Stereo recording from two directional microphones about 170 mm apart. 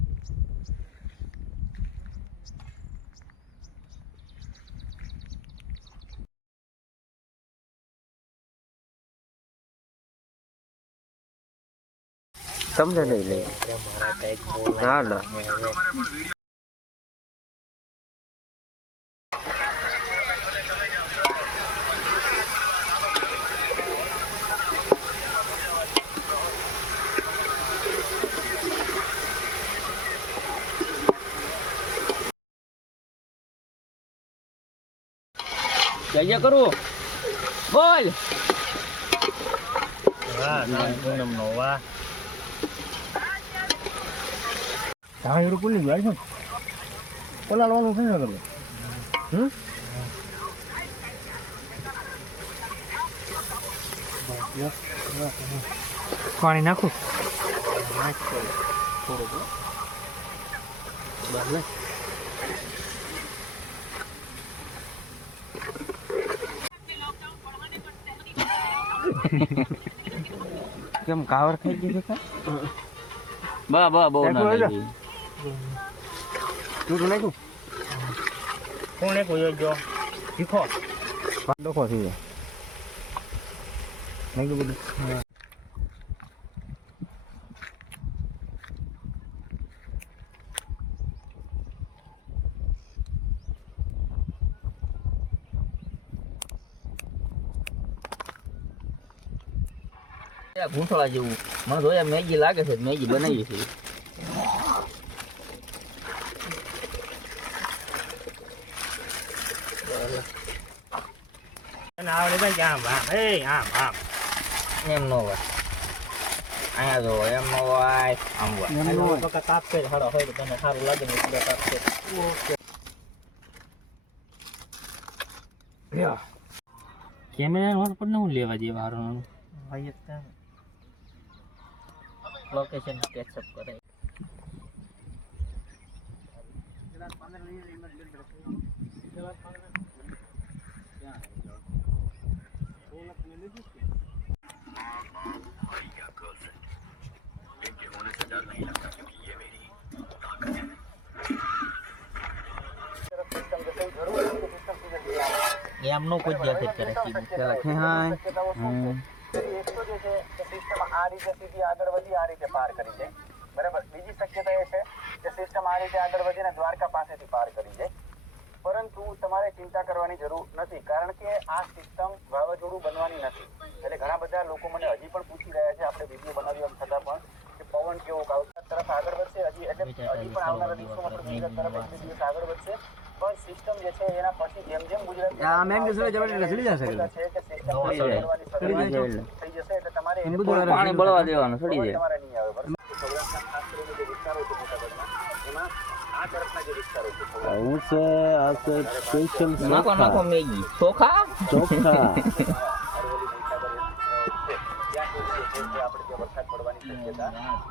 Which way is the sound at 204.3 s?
Centre (ahead or behind).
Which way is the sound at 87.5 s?
90° left.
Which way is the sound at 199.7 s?
30° right (ahead or behind).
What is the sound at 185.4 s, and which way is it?
Speech, 20° right (ahead or behind).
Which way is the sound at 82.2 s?
Centre (ahead or behind).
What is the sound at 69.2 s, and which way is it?
Speech, 40° left (ahead or behind).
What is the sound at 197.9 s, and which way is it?
Speech, 45° left (ahead or behind).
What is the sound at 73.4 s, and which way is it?
Speech, 40° left (ahead or behind).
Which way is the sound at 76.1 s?
Centre (ahead or behind).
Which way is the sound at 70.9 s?
25° left (ahead or behind).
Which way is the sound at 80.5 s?
5° right (ahead or behind).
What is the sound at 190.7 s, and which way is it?
Speech, 15° left (ahead or behind).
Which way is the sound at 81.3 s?
Centre (ahead or behind).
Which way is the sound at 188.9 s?
10° left (ahead or behind).